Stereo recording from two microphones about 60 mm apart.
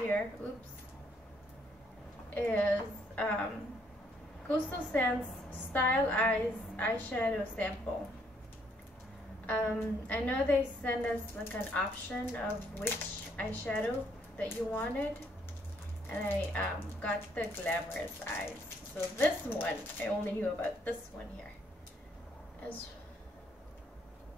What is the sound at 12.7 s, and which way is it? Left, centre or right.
Speech, left.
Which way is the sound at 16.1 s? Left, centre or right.
Left.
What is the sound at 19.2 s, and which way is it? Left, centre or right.
Speech, left.